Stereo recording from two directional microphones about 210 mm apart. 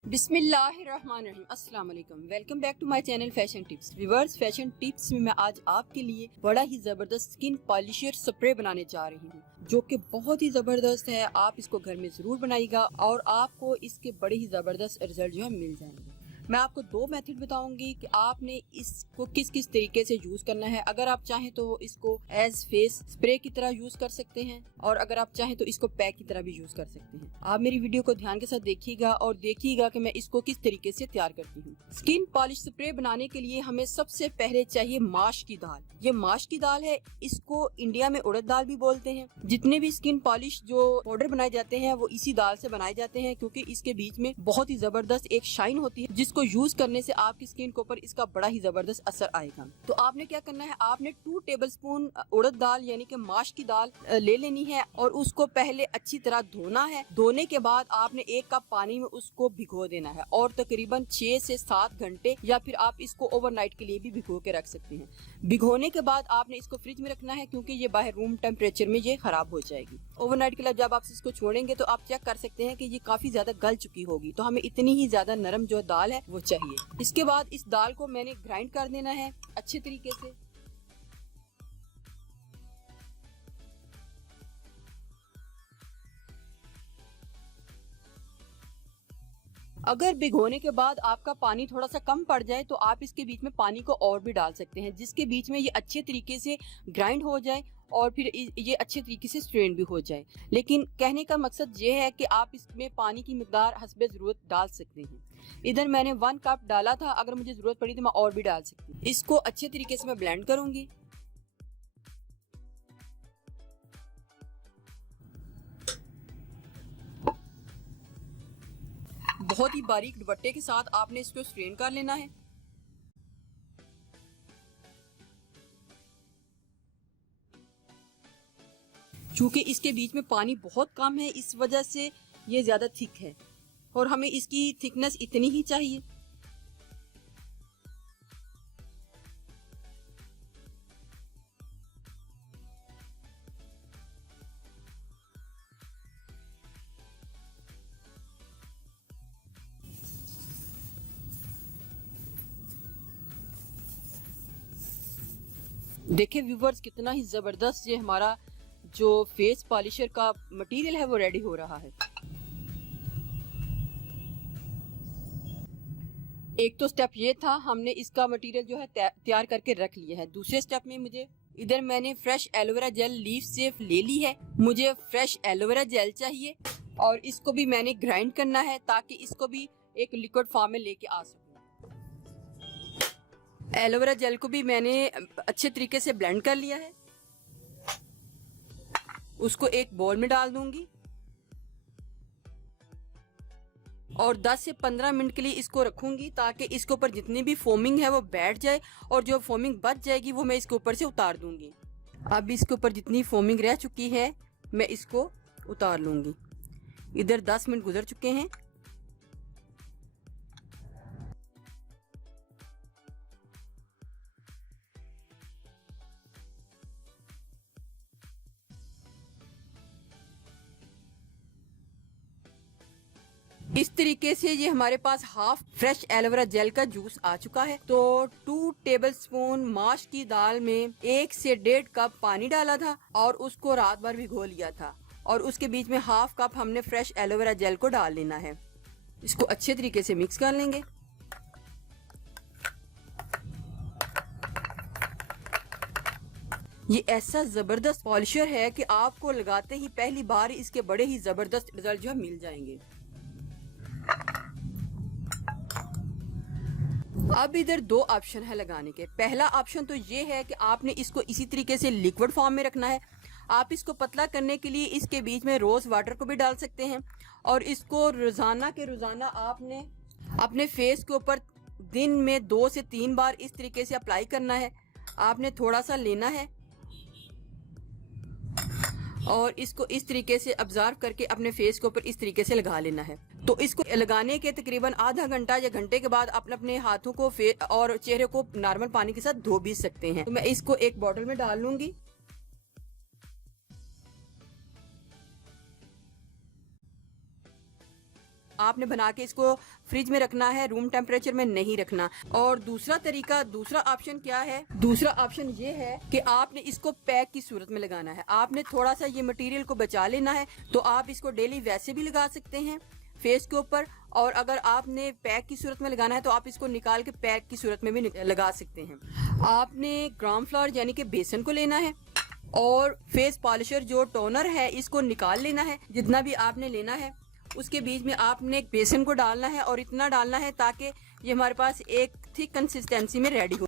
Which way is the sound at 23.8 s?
40° right (ahead or behind).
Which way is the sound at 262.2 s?
50° right (ahead or behind).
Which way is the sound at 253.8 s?
Centre (ahead or behind).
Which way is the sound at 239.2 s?
45° right (ahead or behind).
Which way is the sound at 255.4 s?
Centre (ahead or behind).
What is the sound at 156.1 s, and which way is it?
Speech, 40° right (ahead or behind).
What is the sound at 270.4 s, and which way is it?
Speech, 45° right (ahead or behind).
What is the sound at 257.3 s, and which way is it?
Speech, 45° right (ahead or behind).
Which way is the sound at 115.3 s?
Centre (ahead or behind).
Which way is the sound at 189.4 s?
50° right (ahead or behind).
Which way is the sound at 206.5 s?
Centre (ahead or behind).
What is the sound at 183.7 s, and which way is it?
Speech, 40° right (ahead or behind).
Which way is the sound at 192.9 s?
Centre (ahead or behind).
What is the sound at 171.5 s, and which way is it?
Speech, 45° right (ahead or behind).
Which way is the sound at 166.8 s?
35° right (ahead or behind).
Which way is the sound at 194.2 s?
55° right (ahead or behind).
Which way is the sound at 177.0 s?
30° right (ahead or behind).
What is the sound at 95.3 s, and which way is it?
Speech, 35° right (ahead or behind).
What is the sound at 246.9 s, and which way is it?
Speech, 45° right (ahead or behind).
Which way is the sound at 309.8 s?
50° right (ahead or behind).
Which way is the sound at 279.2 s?
45° right (ahead or behind).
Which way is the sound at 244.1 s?
Centre (ahead or behind).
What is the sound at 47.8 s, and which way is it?
A woman's voice, 45° right (ahead or behind).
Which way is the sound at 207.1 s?
55° right (ahead or behind).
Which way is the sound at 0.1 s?
35° right (ahead or behind).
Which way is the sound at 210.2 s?
Centre (ahead or behind).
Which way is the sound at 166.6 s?
35° right (ahead or behind).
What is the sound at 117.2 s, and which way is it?
Chopping, centre (ahead or behind).